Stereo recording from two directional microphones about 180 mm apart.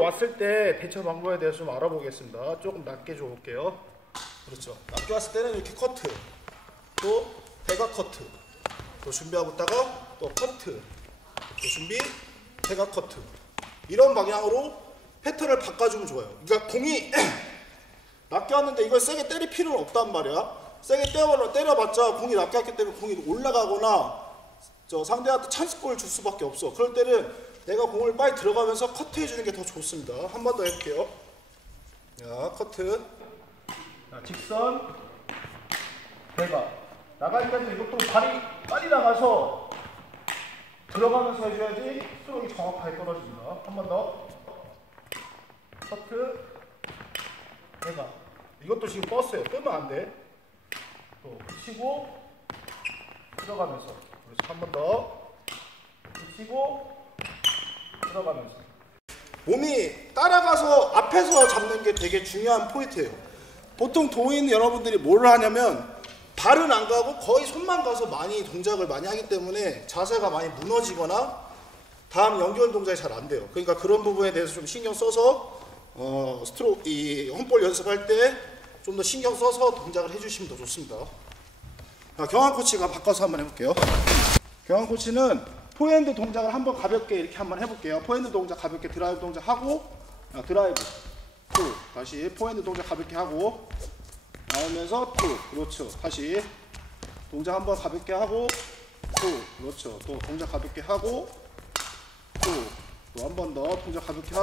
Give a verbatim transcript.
왔을 때 대처 방법에 대해서 좀 알아보겠습니다. 조금 낮게 줘볼게요. 그렇죠. 낮게 왔을 때는 이렇게 커트, 또 대각 커트, 또 준비하고 있다가 또 커트, 또 준비, 대각 커트, 이런 방향으로 패턴을 바꿔주면 좋아요. 그러니까 공이 낮게 왔는데 이걸 세게 때릴 필요는 없단 말이야. 세게 때려, 때려봤자 공이 낮게 왔기 때문에 공이 올라가거나 저 상대한테 찬스볼을 줄 수밖에 없어. 그럴 때는 내가 공을 빨리 들어가면서 커트해주는 게 더 좋습니다. 한 번 더 해볼게요. 자, 커트. 자, 직선, 대각. 나가니까 이것도 발이 빨리 나가서 들어가면서 해줘야지 스트로크가 정확하게 떨어집니다. 한 번 더. 커트, 대각. 이것도 지금 떴어요. 뜨면 안 돼. 또 붙이고 들어가면서. 그렇지. 한 번 더. 붙이고 들어가면서. 몸이 따라가서 앞에서 잡는 게 되게 중요한 포인트예요. 보통 도인 여러분들이 뭘 하냐면 발은 안 가고 거의 손만 가서 많이 동작을 많이 하기 때문에 자세가 많이 무너지거나 다음 연결 동작이 잘 안 돼요. 그러니까 그런 부분에 대해서 좀 신경 써서 어, 스트로크, 이 홈볼 연습할 때 좀 더 신경 써서 동작을 해주시면 더 좋습니다. 자, 경환 코치가 바꿔서 한번 해볼게요. 경환 코치는 포핸드 동작을 한번 가볍게 이렇게 한번 해볼게요. 포핸드 동작 가볍게 드라이브 동작 하고, 자, 드라이브, 툭, 다시 포핸드 동작 가볍게 하고, 나오면서 툭, 그렇죠. 다시 동작 한번 가볍게 하고, 툭, 그렇죠. 또 동작 가볍게 하고, 툭, 또 한 번 더 동작 가볍게 하고.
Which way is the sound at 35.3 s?
35° left (ahead or behind).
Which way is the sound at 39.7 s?
35° left (ahead or behind).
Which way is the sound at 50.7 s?
45° right (ahead or behind).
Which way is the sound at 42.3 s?
Centre (ahead or behind).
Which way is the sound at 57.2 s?
45° right (ahead or behind).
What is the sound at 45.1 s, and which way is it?
Creak, 50° right (ahead or behind).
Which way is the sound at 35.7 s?
30° left (ahead or behind).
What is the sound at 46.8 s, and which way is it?
Thump, 45° right (ahead or behind).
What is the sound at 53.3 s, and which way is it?
Speech, 10° right (ahead or behind).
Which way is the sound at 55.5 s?
45° right (ahead or behind).